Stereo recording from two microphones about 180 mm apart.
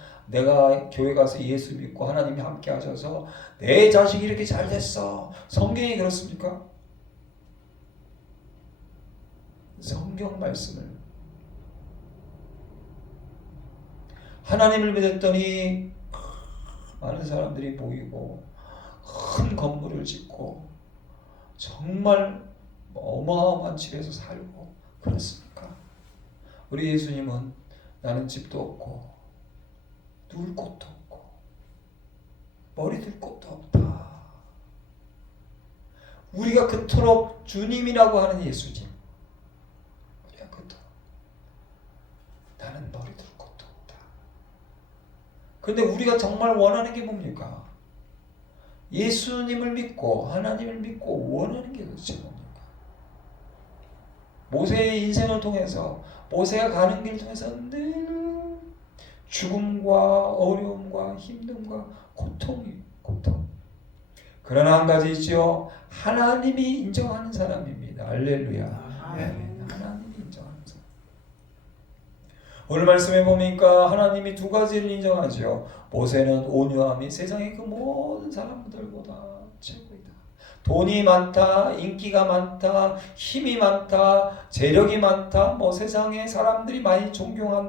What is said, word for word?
내가 교회 가서 예수 믿고 하나님이 함께 하셔서 내 자식이 이렇게 잘 됐어. 성경이 그렇습니까? 성경 말씀을 하나님을 믿었더니 많은 사람들이 모이고 큰 건물을 짓고 정말 어마어마한 집에서 살고 그렇습니까? 우리 예수님은 나는 집도 없고 누울 곳도 없고 머리 들 곳도 없다. 우리가 그토록 주님이라고 하는 예수님, 우리가 그토록 나는 머리 들 곳도 없다. 근데 우리가 정말 원하는 게 뭡니까? 예수님을 믿고 하나님을 믿고 원하는 게 도대체 뭡니까? 모세의 인생을 통해서, 모세가 가는 길 통해서 늘 죽음과 어려움과 힘듦과 고통이 고통. 그러나 한 가지 있죠. 하나님이 인정하는 사람입니다. 할렐루야. 아멘. 하나님이 인정하는 사람. 오늘 말씀에 보니까 하나님이 두 가지를 인정하죠. 모세는 온유함이 세상의 그 모든 사람들보다 최고이다. 돈이 많다, 인기가 많다, 힘이 많다, 재력이 많다, 뭐 세상에 사람들이 많이 존경한다.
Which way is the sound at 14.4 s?
45° left (ahead or behind).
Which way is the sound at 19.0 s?
45° left (ahead or behind).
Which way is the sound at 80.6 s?
45° left (ahead or behind).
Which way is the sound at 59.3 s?
45° left (ahead or behind).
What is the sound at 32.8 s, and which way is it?
Speech, 45° left (ahead or behind).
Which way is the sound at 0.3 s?
45° left (ahead or behind).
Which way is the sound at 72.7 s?
45° left (ahead or behind).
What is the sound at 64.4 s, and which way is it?
Speech, 45° left (ahead or behind).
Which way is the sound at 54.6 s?
45° left (ahead or behind).